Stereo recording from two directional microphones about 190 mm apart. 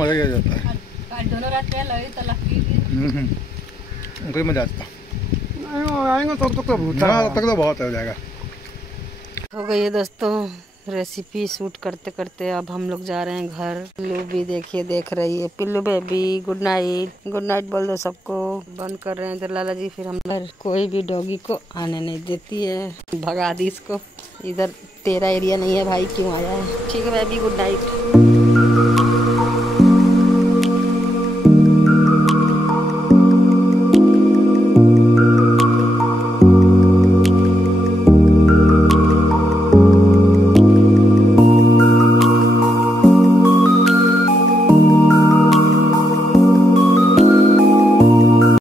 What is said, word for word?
मजा किया जाता है। दोनों रहते हैं लगे तो लकड़ी उनका मजा आता आएंगे तब तक तो तब तक तो बहुत हो जाएगा। हो गई है दोस्तों रेसिपी शूट करते करते अब हम लोग जा रहे हैं घर। पिल्लू भी देखिए देख रही है। पिल्लू baby good night good night बोल दो सबको। बंद कर रहे हैं इधर लाला जी। फिर हम घर कोई भी डॉगी को आने नहीं देती है, भगा दी इसको। इधर तेरा एरिया नहीं है भाई, क्यों आया है। ठीक है बेबी गुड नाइट।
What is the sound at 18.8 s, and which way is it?
Speech, 15° right (ahead or behind).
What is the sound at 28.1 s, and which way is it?
Speech, centre (ahead or behind).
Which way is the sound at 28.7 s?
Centre (ahead or behind).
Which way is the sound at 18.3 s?
Centre (ahead or behind).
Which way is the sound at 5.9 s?
Centre (ahead or behind).